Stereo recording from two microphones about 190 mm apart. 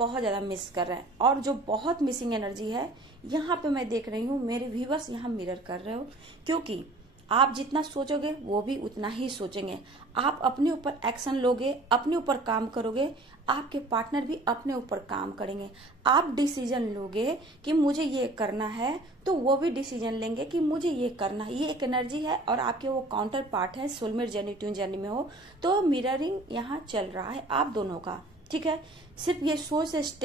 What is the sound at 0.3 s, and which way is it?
Speech, 25° right (ahead or behind).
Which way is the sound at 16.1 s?
25° right (ahead or behind).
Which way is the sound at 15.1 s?
25° right (ahead or behind).